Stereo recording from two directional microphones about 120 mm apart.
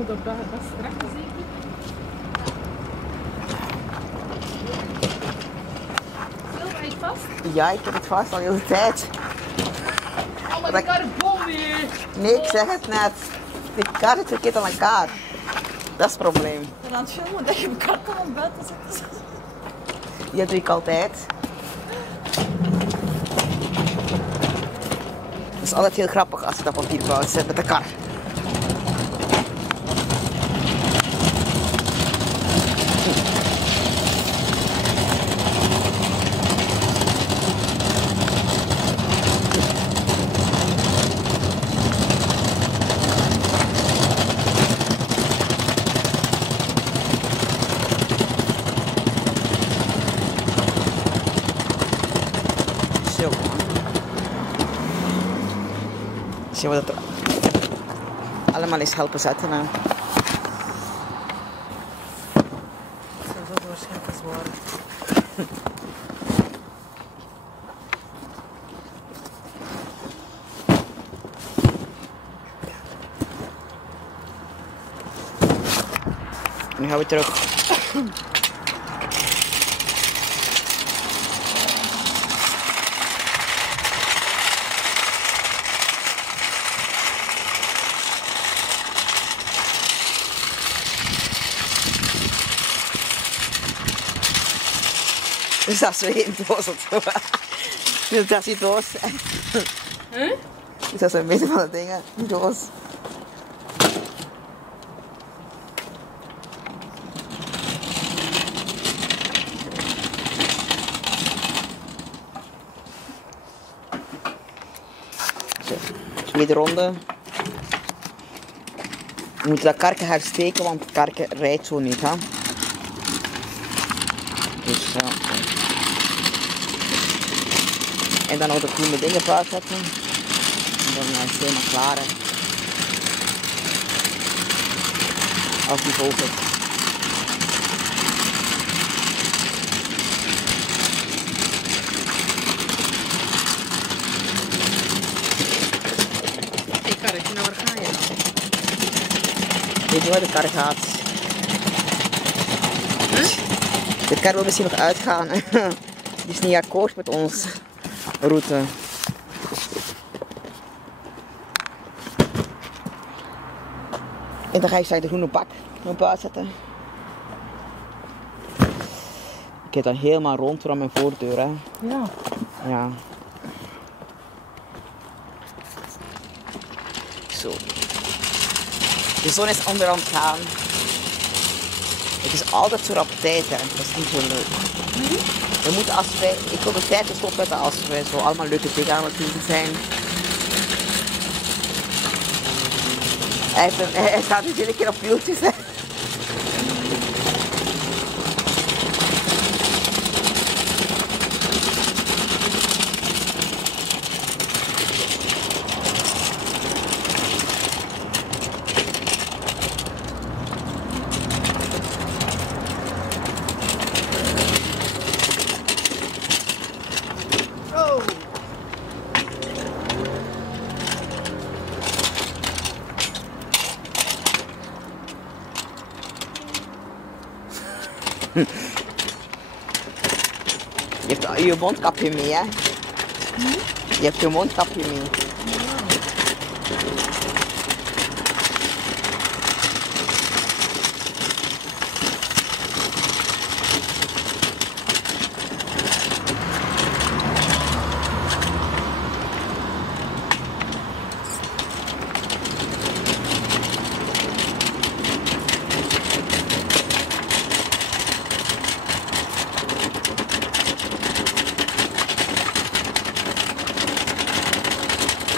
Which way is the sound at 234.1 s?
25° left (ahead or behind).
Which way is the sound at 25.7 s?
5° right (ahead or behind).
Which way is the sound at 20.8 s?
5° right (ahead or behind).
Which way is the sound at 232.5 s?
35° left (ahead or behind).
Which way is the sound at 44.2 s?
Centre (ahead or behind).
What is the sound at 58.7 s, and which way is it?
Speech, 15° right (ahead or behind).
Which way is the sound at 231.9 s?
30° left (ahead or behind).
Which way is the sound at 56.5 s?
Centre (ahead or behind).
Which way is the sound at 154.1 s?
Centre (ahead or behind).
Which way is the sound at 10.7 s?
5° right (ahead or behind).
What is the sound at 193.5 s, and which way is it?
Speech, 10° right (ahead or behind).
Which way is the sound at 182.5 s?
5° right (ahead or behind).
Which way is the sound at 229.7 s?
30° left (ahead or behind).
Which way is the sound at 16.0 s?
15° right (ahead or behind).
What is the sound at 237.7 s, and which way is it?
Vehicle, 25° left (ahead or behind).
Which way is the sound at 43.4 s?
Centre (ahead or behind).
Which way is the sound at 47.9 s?
25° left (ahead or behind).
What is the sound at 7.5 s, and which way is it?
Speech, 5° right (ahead or behind).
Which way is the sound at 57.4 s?
40° left (ahead or behind).